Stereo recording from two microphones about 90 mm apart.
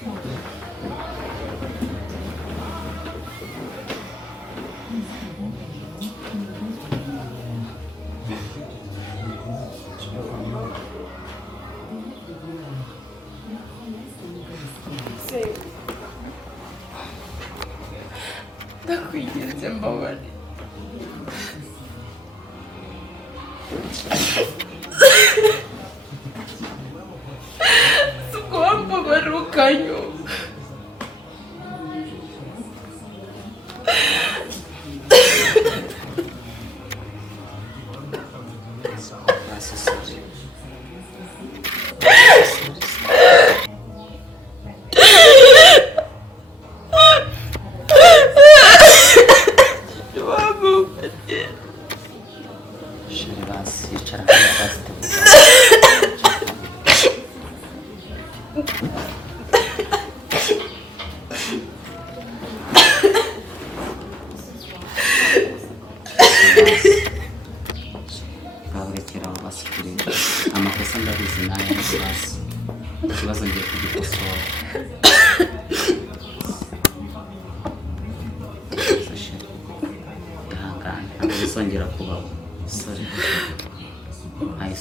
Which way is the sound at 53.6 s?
15° left (ahead or behind).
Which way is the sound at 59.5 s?
5° left (ahead or behind).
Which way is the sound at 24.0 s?
5° right (ahead or behind).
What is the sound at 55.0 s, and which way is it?
Cough, 5° right (ahead or behind).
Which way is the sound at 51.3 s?
5° left (ahead or behind).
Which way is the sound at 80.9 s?
Centre (ahead or behind).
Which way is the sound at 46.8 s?
5° left (ahead or behind).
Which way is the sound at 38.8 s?
5° left (ahead or behind).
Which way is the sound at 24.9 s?
20° right (ahead or behind).